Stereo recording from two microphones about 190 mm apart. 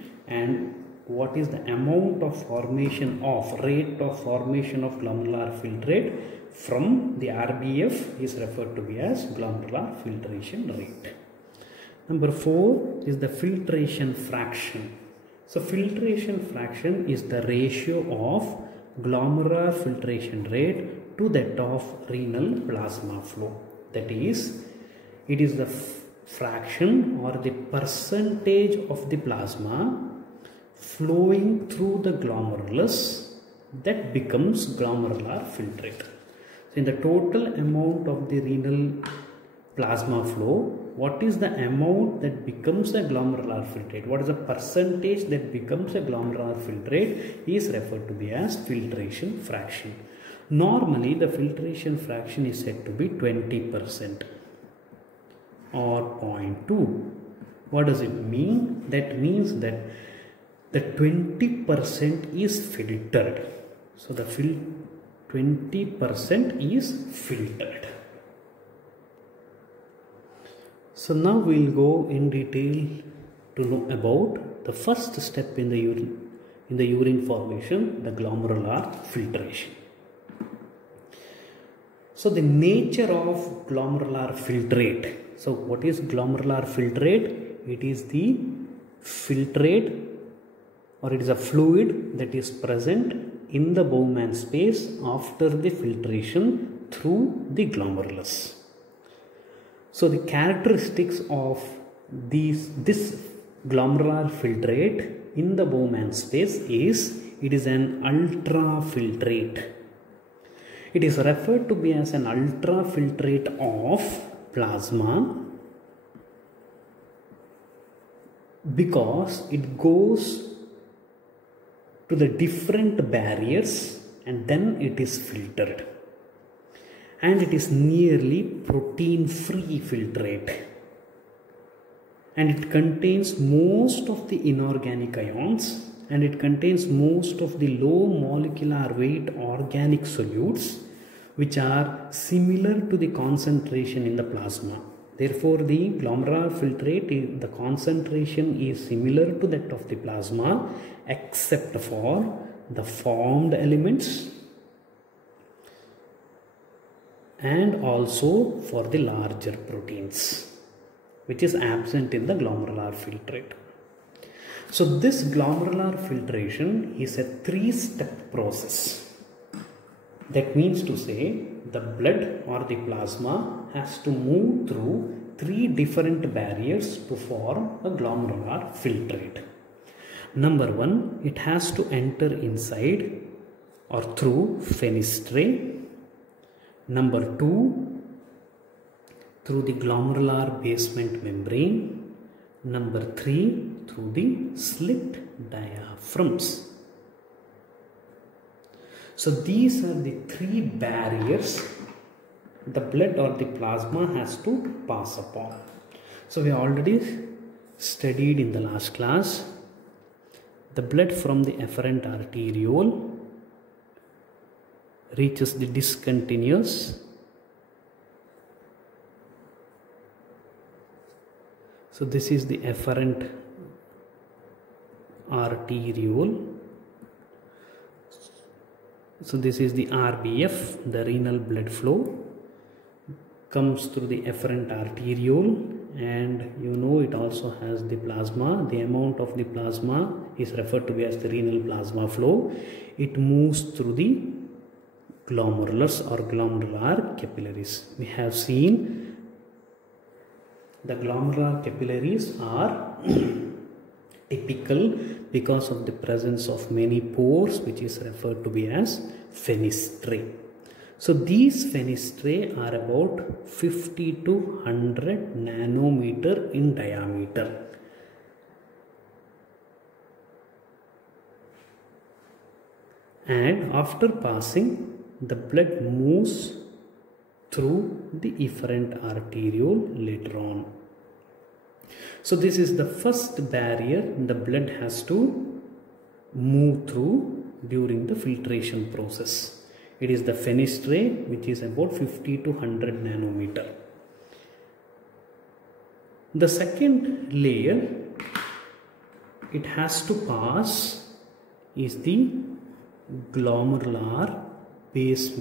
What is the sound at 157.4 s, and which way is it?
Speech, 45° right (ahead or behind).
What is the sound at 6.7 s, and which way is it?
A man's voice, 45° right (ahead or behind).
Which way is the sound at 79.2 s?
55° right (ahead or behind).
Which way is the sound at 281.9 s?
50° right (ahead or behind).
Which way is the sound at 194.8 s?
60° right (ahead or behind).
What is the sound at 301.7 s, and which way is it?
A man's voice, 60° right (ahead or behind).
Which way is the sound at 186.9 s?
50° right (ahead or behind).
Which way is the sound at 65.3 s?
55° right (ahead or behind).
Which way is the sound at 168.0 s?
45° right (ahead or behind).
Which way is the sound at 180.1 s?
50° right (ahead or behind).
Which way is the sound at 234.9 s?
50° right (ahead or behind).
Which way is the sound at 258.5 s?
50° right (ahead or behind).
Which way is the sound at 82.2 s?
45° right (ahead or behind).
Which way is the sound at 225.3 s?
50° right (ahead or behind).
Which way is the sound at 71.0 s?
35° right (ahead or behind).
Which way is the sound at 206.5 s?
55° right (ahead or behind).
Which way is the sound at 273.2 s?
55° right (ahead or behind).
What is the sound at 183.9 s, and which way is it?
A man's voice, 50° right (ahead or behind).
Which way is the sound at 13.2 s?
50° right (ahead or behind).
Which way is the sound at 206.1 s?
40° right (ahead or behind).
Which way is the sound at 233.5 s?
45° right (ahead or behind).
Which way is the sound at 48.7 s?
50° right (ahead or behind).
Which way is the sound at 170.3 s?
45° right (ahead or behind).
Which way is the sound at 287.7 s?
55° right (ahead or behind).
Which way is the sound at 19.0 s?
50° right (ahead or behind).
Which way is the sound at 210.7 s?
55° right (ahead or behind).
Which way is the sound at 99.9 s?
40° right (ahead or behind).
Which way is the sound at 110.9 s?
35° right (ahead or behind).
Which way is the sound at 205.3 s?
45° right (ahead or behind).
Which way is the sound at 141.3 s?
45° right (ahead or behind).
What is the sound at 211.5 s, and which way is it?
A man's voice, 55° right (ahead or behind).